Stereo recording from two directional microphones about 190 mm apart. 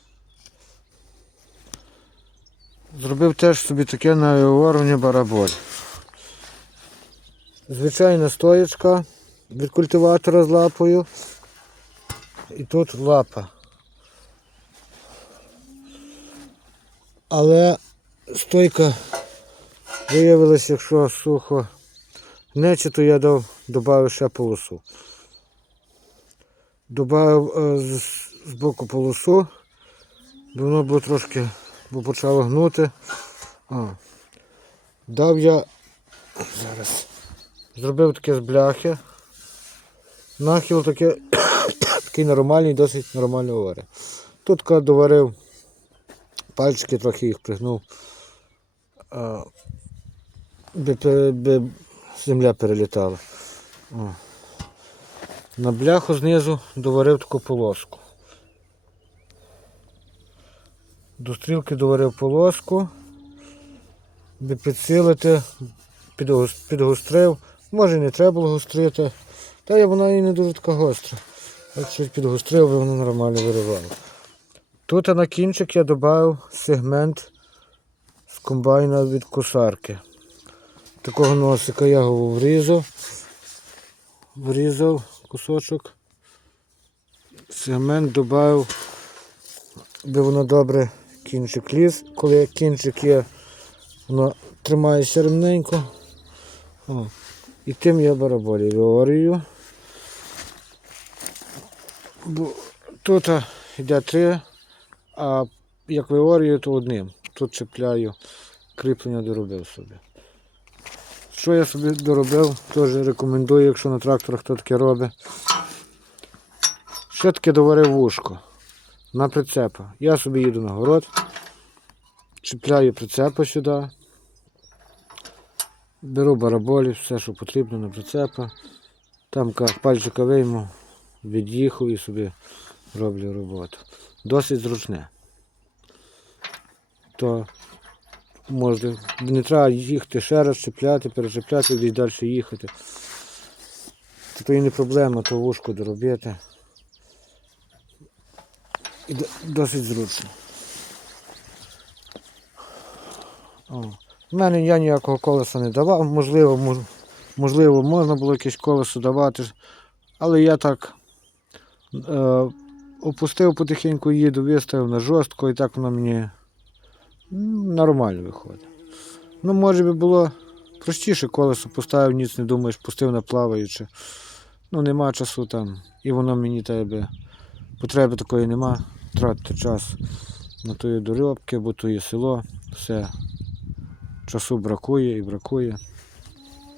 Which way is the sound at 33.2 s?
20° right (ahead or behind).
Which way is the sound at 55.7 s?
5° right (ahead or behind).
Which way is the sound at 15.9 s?
5° right (ahead or behind).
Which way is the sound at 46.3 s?
20° right (ahead or behind).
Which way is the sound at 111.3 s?
10° right (ahead or behind).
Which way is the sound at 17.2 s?
25° right (ahead or behind).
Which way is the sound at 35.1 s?
25° right (ahead or behind).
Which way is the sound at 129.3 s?
10° right (ahead or behind).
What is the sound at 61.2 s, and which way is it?
Speech, 10° right (ahead or behind).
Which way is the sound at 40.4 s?
15° right (ahead or behind).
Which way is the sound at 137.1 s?
5° right (ahead or behind).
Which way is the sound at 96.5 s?
25° right (ahead or behind).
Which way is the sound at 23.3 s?
15° right (ahead or behind).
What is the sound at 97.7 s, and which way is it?
Speech, 10° right (ahead or behind).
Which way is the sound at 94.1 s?
20° right (ahead or behind).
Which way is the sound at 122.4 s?
5° right (ahead or behind).